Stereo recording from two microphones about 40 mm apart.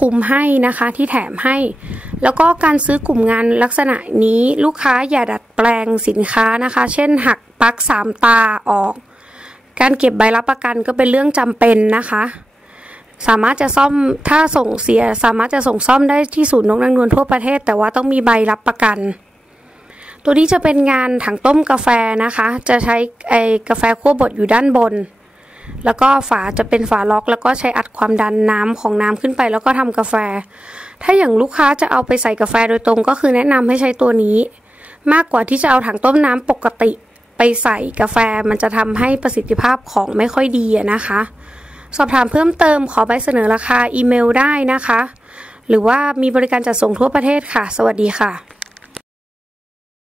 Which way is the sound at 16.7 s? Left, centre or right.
Right.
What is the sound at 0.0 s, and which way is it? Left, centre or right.
A woman's voice, right.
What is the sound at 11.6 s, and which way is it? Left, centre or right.
A woman's voice, right.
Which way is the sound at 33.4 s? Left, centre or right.
Right.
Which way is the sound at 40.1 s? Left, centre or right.
Right.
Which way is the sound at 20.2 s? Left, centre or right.
Right.